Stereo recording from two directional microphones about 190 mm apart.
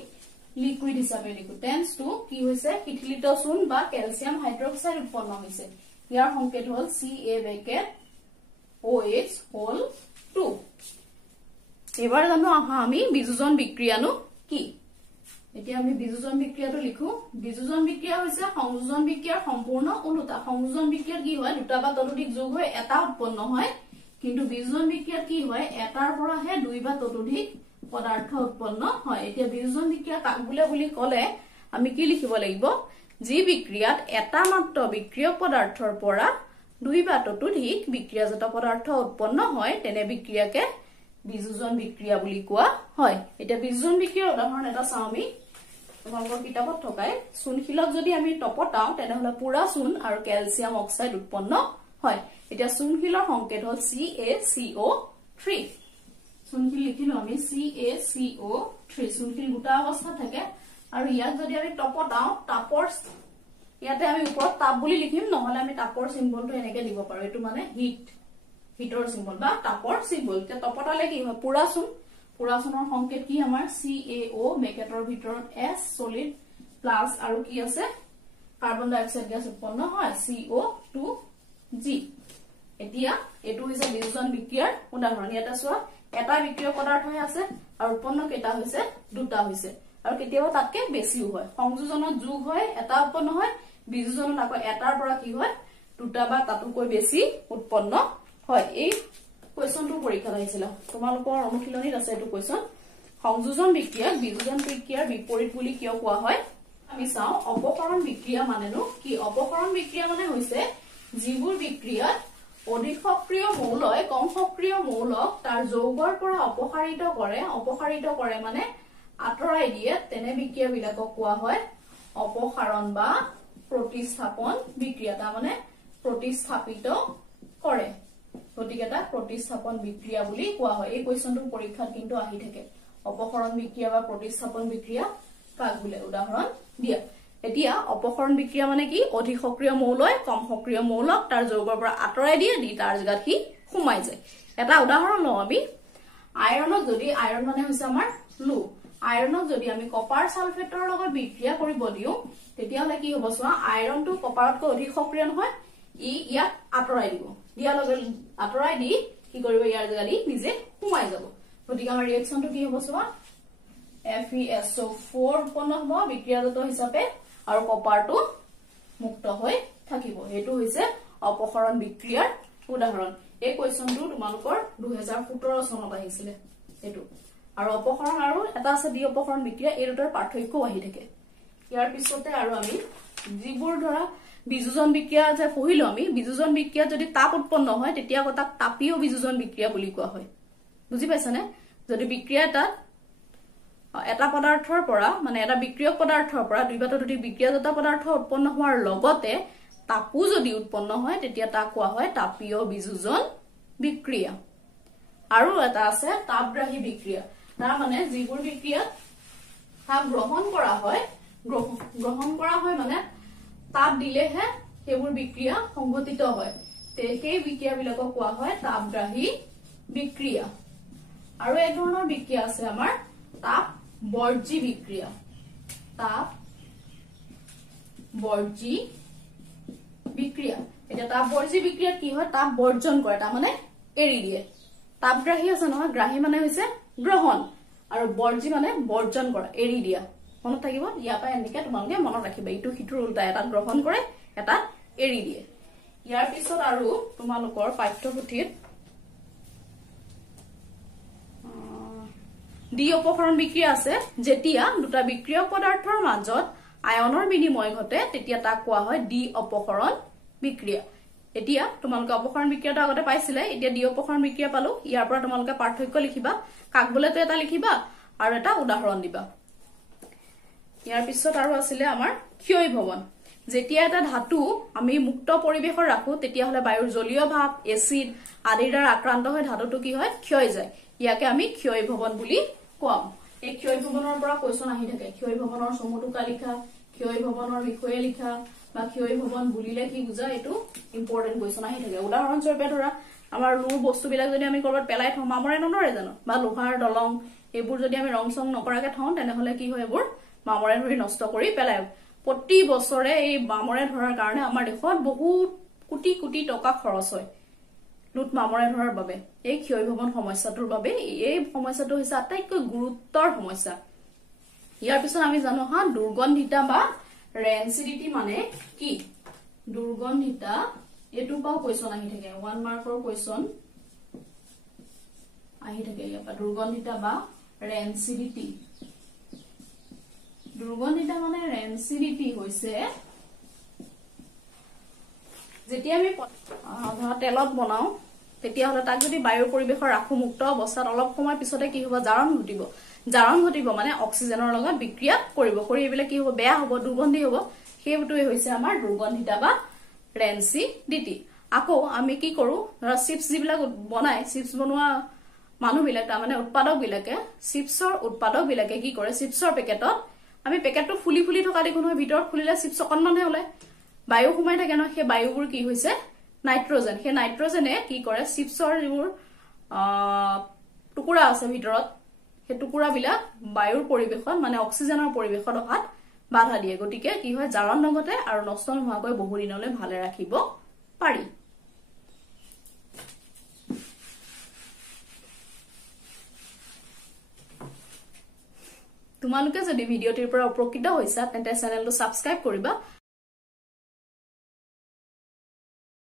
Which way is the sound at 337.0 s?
5° right (ahead or behind).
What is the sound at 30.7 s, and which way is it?
A woman's voice, 10° right (ahead or behind).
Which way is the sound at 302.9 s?
Centre (ahead or behind).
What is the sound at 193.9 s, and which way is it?
A woman's voice, centre (ahead or behind).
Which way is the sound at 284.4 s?
Centre (ahead or behind).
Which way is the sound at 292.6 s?
10° right (ahead or behind).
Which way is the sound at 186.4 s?
Centre (ahead or behind).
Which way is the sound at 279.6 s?
Centre (ahead or behind).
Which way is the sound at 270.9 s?
Centre (ahead or behind).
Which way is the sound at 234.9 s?
5° right (ahead or behind).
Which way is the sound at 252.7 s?
5° left (ahead or behind).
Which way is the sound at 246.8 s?
Centre (ahead or behind).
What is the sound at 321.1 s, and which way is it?
A woman's voice, centre (ahead or behind).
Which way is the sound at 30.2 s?
5° left (ahead or behind).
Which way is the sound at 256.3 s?
Centre (ahead or behind).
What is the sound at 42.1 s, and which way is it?
A woman's voice, 5° right (ahead or behind).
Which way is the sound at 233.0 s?
20° right (ahead or behind).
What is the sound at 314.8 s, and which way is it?
A woman's voice, centre (ahead or behind).